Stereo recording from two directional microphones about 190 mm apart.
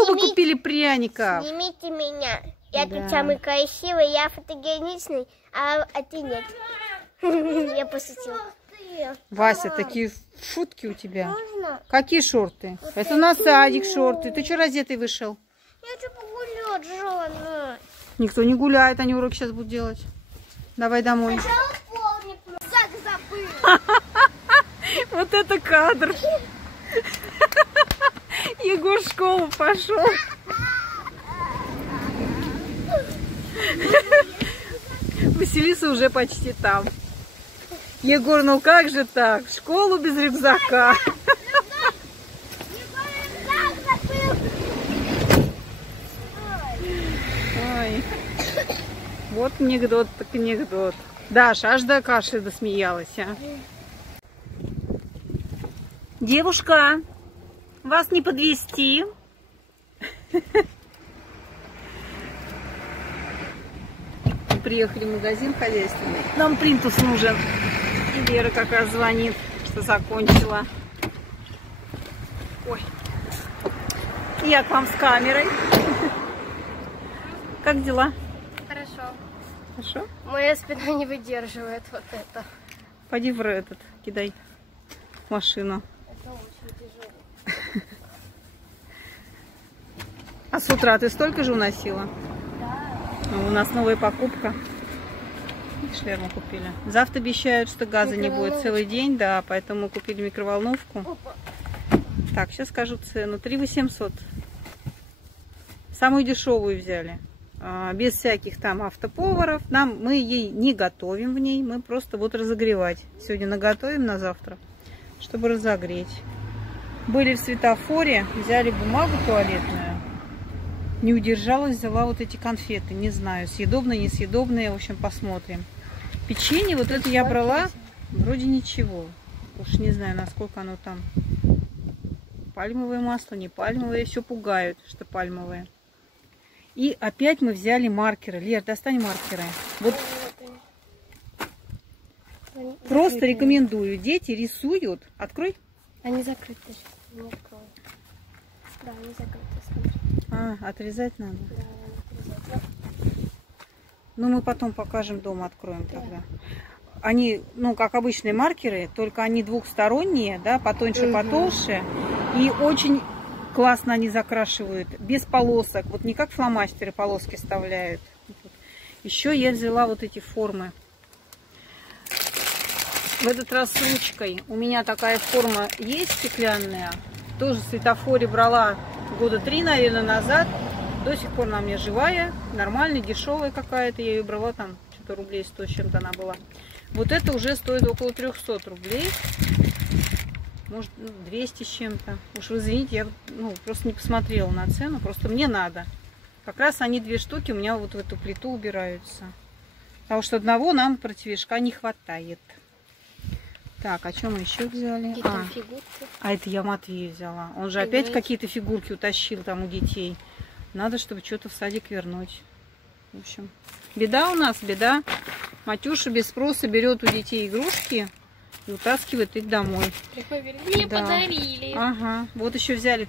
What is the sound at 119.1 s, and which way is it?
Speech, 60° right (ahead or behind).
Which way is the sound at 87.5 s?
15° right (ahead or behind).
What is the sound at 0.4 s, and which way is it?
A child's voice, 5° right (ahead or behind).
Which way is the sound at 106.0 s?
10° right (ahead or behind).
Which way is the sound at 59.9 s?
10° right (ahead or behind).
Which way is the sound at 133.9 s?
Centre (ahead or behind).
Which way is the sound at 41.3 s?
10° right (ahead or behind).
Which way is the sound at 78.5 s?
5° right (ahead or behind).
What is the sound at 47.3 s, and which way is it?
Vehicle, 60° right (ahead or behind).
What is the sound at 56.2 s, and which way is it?
Speech, 10° right (ahead or behind).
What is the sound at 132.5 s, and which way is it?
Speech, centre (ahead or behind).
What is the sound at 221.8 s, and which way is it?
Speech, 10° right (ahead or behind).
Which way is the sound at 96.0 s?
5° right (ahead or behind).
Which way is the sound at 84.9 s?
5° right (ahead or behind).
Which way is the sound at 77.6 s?
10° right (ahead or behind).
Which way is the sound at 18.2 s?
15° right (ahead or behind).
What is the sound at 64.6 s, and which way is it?
Speech, 15° right (ahead or behind).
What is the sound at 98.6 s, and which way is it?
Speech, 5° right (ahead or behind).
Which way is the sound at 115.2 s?
Centre (ahead or behind).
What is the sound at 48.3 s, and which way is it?
Cough, 20° left (ahead or behind).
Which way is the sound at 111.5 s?
10° right (ahead or behind).